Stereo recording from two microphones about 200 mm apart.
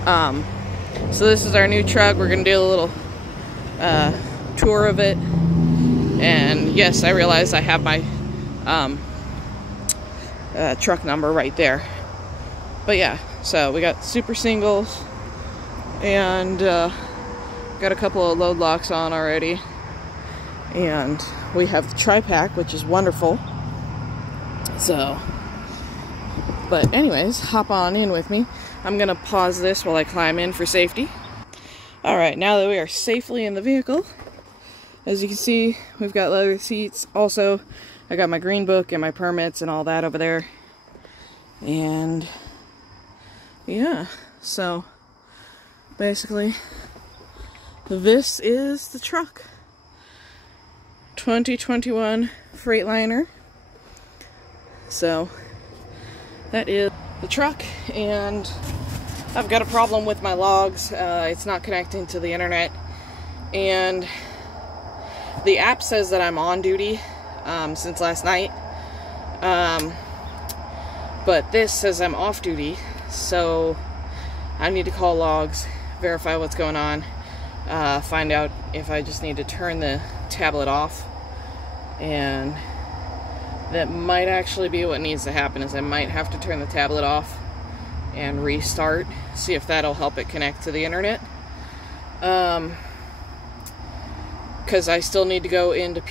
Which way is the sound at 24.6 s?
25° left (ahead or behind).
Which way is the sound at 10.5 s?
15° left (ahead or behind).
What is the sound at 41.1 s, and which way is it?
Speech, 25° left (ahead or behind).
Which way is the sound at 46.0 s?
20° left (ahead or behind).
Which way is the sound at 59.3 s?
Centre (ahead or behind).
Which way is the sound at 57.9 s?
Centre (ahead or behind).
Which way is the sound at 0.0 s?
10° left (ahead or behind).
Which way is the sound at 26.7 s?
20° left (ahead or behind).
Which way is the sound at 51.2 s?
Centre (ahead or behind).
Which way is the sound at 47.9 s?
20° left (ahead or behind).